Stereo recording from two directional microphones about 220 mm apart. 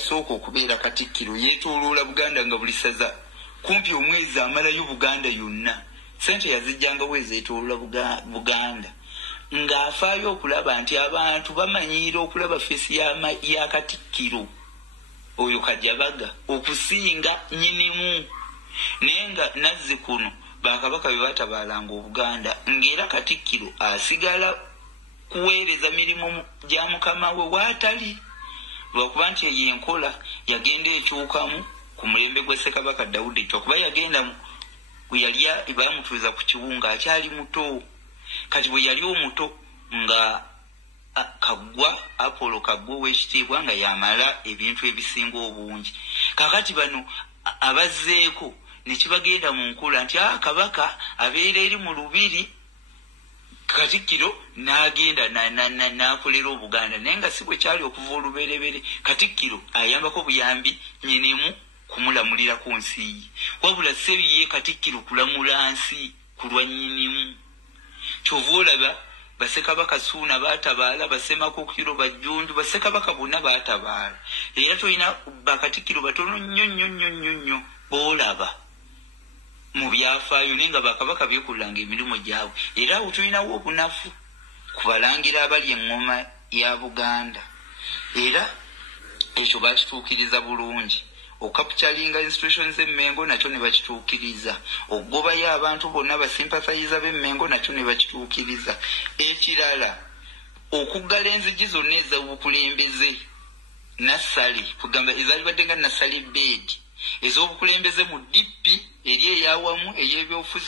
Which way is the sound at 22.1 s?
30° left (ahead or behind).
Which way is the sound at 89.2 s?
30° left (ahead or behind).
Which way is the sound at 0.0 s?
30° left (ahead or behind).